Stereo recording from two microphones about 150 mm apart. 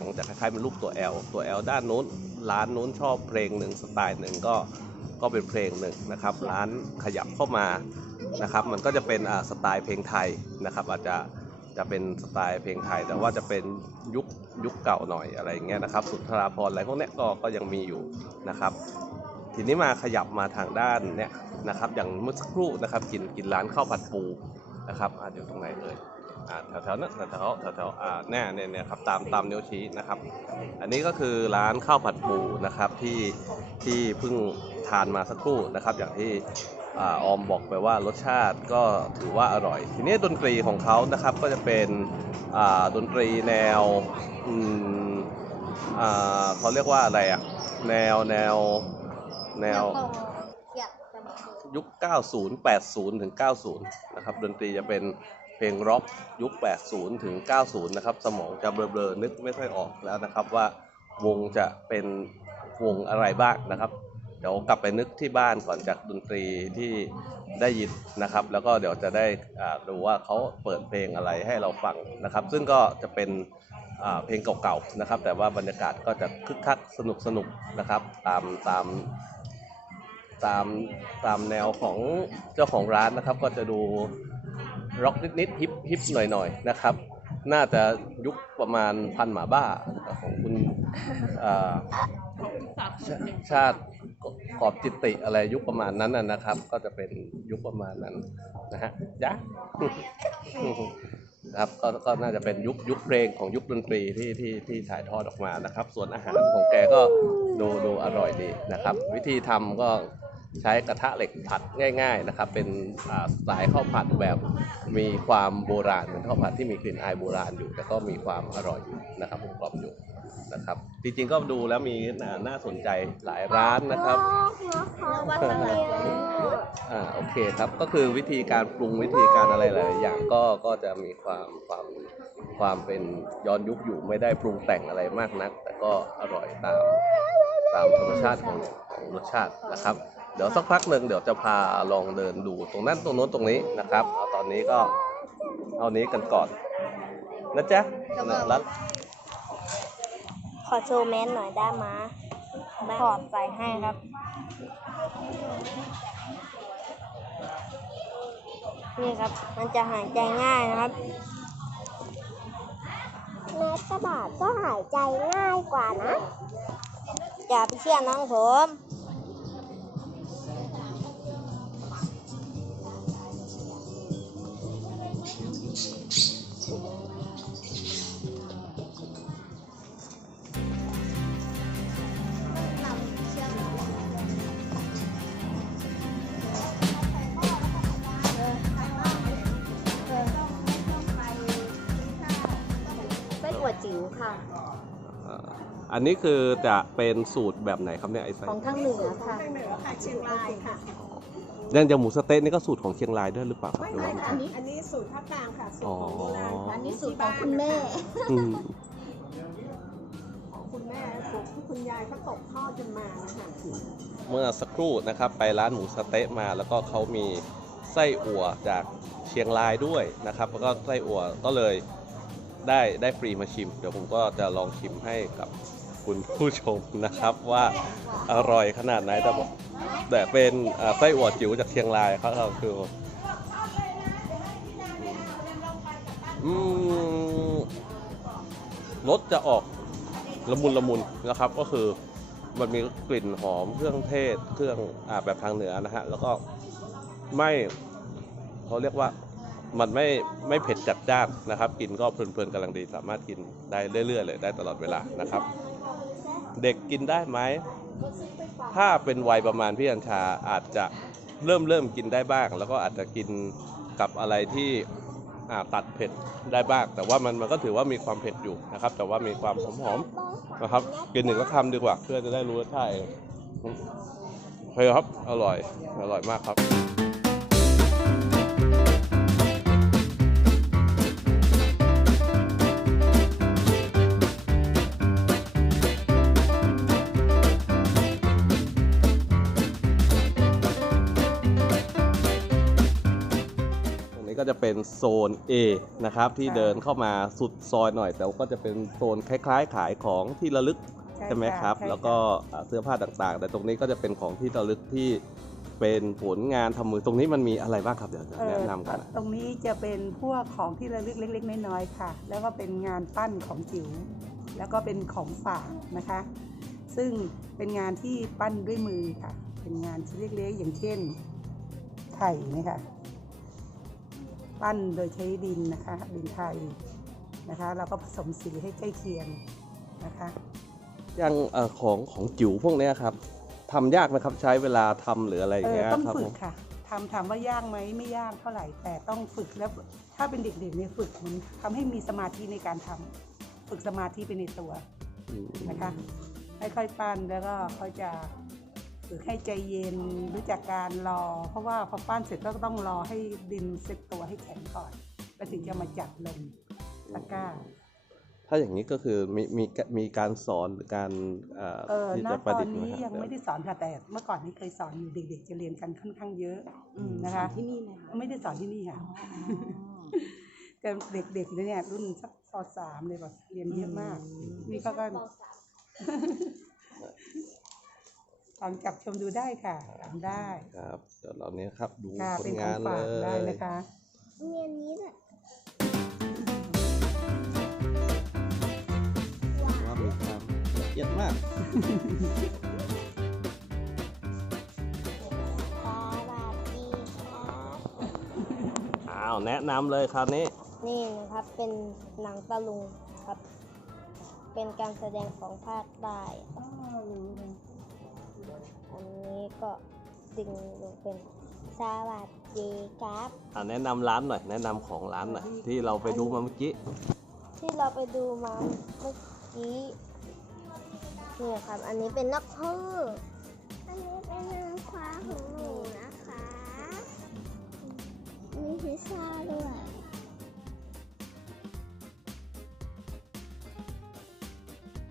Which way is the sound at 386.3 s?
Centre (ahead or behind).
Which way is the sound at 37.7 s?
15° left (ahead or behind).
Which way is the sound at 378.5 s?
10° left (ahead or behind).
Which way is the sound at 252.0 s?
5° left (ahead or behind).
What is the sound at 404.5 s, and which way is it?
Speech, 10° left (ahead or behind).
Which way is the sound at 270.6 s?
10° left (ahead or behind).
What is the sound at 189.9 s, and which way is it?
Music, centre (ahead or behind).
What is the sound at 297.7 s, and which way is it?
Speech, 5° right (ahead or behind).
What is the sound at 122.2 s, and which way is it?
Speech, 20° left (ahead or behind).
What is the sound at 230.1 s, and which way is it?
Speech, 10° left (ahead or behind).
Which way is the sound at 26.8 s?
Centre (ahead or behind).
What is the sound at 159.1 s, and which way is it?
A woman's voice, centre (ahead or behind).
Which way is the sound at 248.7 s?
10° left (ahead or behind).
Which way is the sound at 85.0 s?
20° left (ahead or behind).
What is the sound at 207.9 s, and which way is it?
Speech, 20° right (ahead or behind).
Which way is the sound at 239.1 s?
15° left (ahead or behind).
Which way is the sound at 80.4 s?
15° left (ahead or behind).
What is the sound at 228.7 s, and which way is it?
Speech, 5° left (ahead or behind).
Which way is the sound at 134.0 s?
30° left (ahead or behind).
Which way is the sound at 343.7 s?
Centre (ahead or behind).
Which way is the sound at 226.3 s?
10° left (ahead or behind).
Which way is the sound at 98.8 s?
30° left (ahead or behind).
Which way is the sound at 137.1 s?
10° left (ahead or behind).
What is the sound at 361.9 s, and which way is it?
Speech, 15° right (ahead or behind).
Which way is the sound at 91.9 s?
5° left (ahead or behind).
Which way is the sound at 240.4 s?
5° left (ahead or behind).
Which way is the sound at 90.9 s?
5° left (ahead or behind).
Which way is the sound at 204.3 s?
35° left (ahead or behind).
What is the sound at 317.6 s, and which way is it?
Speech, centre (ahead or behind).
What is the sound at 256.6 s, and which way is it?
Speech, 15° left (ahead or behind).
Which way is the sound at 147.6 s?
15° left (ahead or behind).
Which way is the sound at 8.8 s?
15° left (ahead or behind).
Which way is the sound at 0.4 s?
5° left (ahead or behind).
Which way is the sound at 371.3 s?
5° left (ahead or behind).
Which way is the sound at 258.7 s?
15° left (ahead or behind).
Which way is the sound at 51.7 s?
20° left (ahead or behind).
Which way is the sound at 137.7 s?
15° left (ahead or behind).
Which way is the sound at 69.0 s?
20° left (ahead or behind).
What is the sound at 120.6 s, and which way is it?
Speech, 25° left (ahead or behind).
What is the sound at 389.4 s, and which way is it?
Music, centre (ahead or behind).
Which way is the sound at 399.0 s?
15° left (ahead or behind).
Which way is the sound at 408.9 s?
Centre (ahead or behind).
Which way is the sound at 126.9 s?
25° left (ahead or behind).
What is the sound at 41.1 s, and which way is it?
Speech, 15° left (ahead or behind).